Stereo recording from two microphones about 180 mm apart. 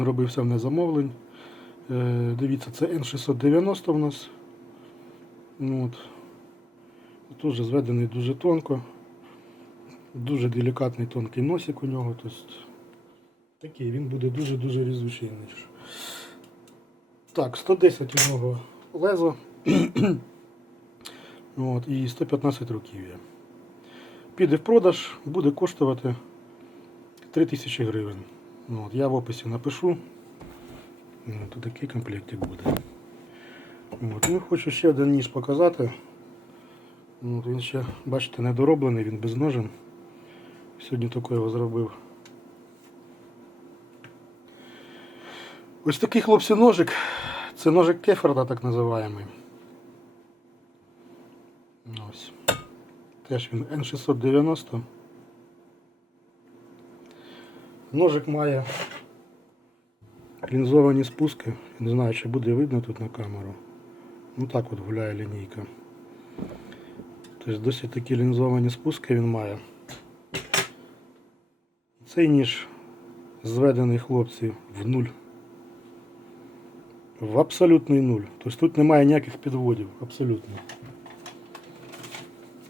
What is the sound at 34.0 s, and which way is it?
Speech, 10° right (ahead or behind).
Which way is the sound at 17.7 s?
30° right (ahead or behind).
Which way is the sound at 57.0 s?
Centre (ahead or behind).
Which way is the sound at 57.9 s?
25° right (ahead or behind).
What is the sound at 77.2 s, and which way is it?
Speech, centre (ahead or behind).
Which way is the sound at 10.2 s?
Centre (ahead or behind).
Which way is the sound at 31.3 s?
5° right (ahead or behind).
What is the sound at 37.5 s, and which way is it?
A man's voice, 5° right (ahead or behind).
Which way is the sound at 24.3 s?
Centre (ahead or behind).